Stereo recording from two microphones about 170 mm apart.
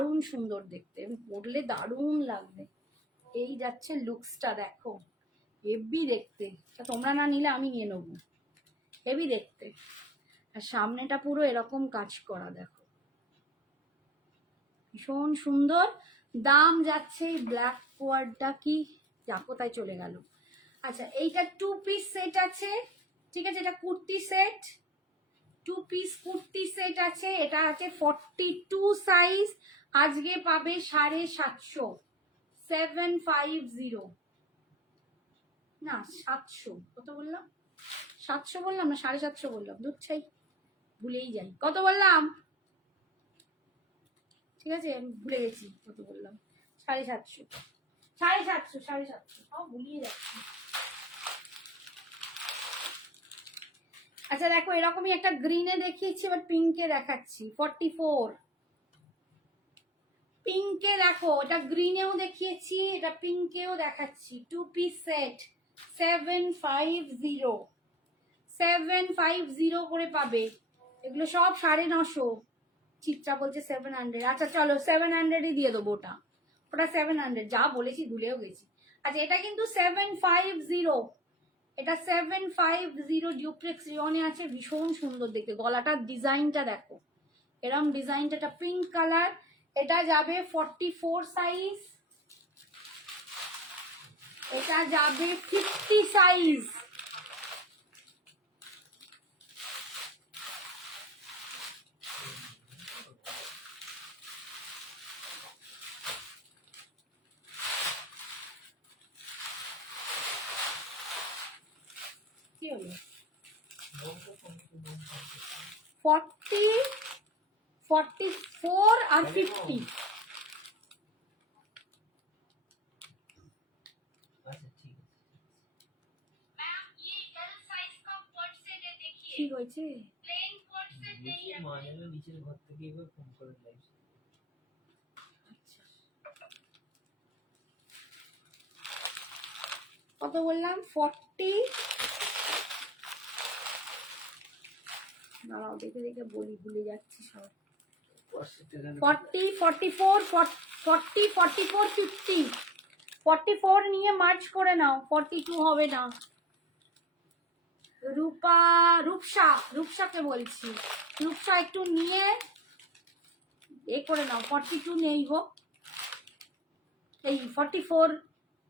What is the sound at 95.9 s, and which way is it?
A woman's voice, 25° right (ahead or behind).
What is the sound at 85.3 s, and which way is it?
A woman's voice, 25° right (ahead or behind).